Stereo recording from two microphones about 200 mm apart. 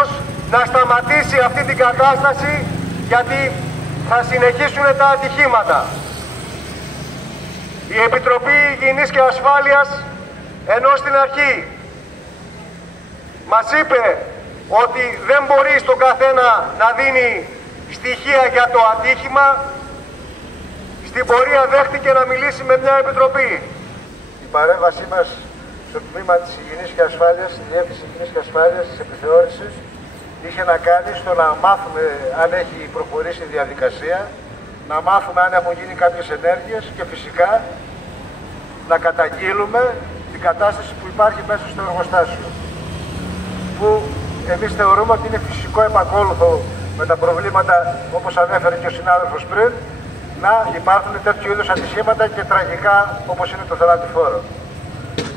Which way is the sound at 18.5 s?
Centre (ahead or behind).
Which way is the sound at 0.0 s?
Centre (ahead or behind).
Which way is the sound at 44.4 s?
5° left (ahead or behind).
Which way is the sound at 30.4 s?
10° left (ahead or behind).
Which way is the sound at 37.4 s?
5° left (ahead or behind).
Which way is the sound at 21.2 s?
Centre (ahead or behind).